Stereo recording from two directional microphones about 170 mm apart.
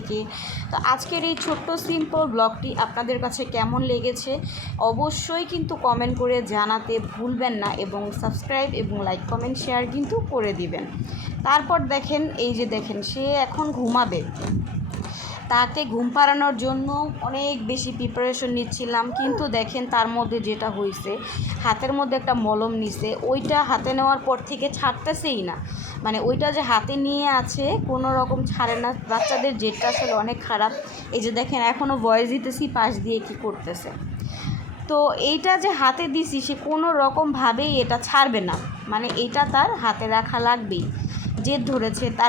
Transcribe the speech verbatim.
তো আজকের এই ছোট্ট সিম্পল ব্লগটি আপনাদের কাছে কেমন লেগেছে অবশ্যই কিন্তু কমেন্ট করে জানাতে ভুলবেন না এবং সাবস্ক্রাইব এবং লাইক কমেন্ট শেয়ার কিন্তু করে দিবেন। তারপর দেখেন এই যে দেখেন সে এখন ঘুমাবে, তাকে ঘুম পাড়ানোর জন্য অনেক বেশি প্রিপারেশন নিচ্ছিলাম, কিন্তু দেখেন তার মধ্যে যেটা হয়েছে হাতের মধ্যে একটা মলম নিছে, ওইটা হাতে নেওয়ার পর থেকে ছাড়তেছেই না, মানে ওইটা যে হাতে নিয়ে আছে কোনো রকম ছাড়ে না। বাচ্চাদের জেদটা আসলে অনেক খারাপ। এই যে দেখেন এখনও ভয়েস দিতেছি পাশ দিয়ে কি করতেছে। তো এইটা যে হাতে দিছি সে কোনো রকমভাবেই এটা ছাড়বে না, মানে এটা তার হাতে রাখা লাগবেই, জেদ ধরেছে তার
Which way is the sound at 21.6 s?
15° left (ahead or behind).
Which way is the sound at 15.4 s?
20° left (ahead or behind).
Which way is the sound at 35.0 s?
15° left (ahead or behind).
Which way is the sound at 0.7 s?
20° left (ahead or behind).